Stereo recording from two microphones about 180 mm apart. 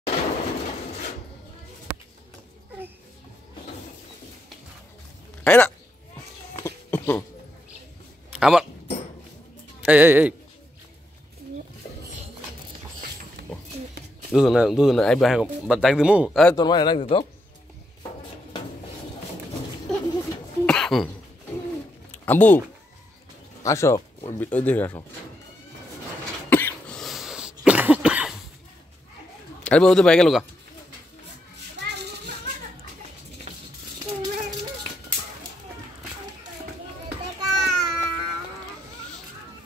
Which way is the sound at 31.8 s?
75° right (ahead or behind).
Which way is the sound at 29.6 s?
5° left (ahead or behind).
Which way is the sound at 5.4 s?
10° left (ahead or behind).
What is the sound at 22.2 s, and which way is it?
Speech, 10° left (ahead or behind).